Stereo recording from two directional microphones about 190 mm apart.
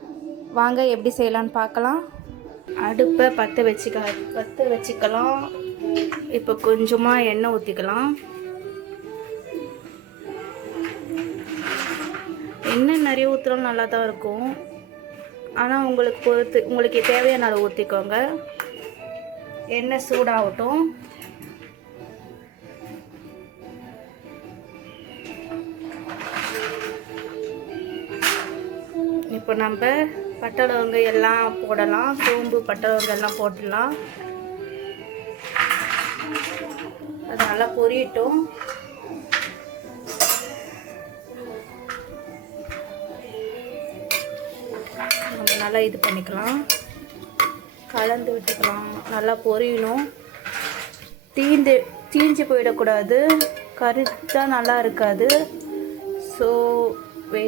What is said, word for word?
வாங்க எப்படி செய்யலான்னு பார்க்கலாம். அடுப்பை பற்ற வச்சுக்க பற்ற வச்சுக்கலாம். இப்போ கொஞ்சமாக எண்ணெய் ஊற்றிக்கலாம். எண்ணெய் நிறைய ஊற்றுறோம் நல்லா தான் இருக்கும். ஆனால் உங்களுக்கு பொறுத்து உங்களுக்கு தேவையான அளவு ஊற்றிக்கோங்க. எண்ணெய் சூடாகட்டும். இப்போ நம்ம பட்டை லவங்க எல்லாம் போடலாம். சோம்பு பட்டை லவங்க எல்லாம் போட்டுடலாம். அது நல்லா பொரியட்டும். நம்ம நல்லா இது பண்ணிக்கலாம், கலந்து விட்டுக்கலாம். நல்லா பொரியணும். தீந்து தீஞ்சு போயிடக்கூடாது, கறி தான் நல்லா இருக்காது. ஸோ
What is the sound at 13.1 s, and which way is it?
Speech, 30° right (ahead or behind).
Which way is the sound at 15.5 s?
30° right (ahead or behind).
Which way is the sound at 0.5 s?
25° right (ahead or behind).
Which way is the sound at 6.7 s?
40° right (ahead or behind).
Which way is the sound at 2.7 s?
40° right (ahead or behind).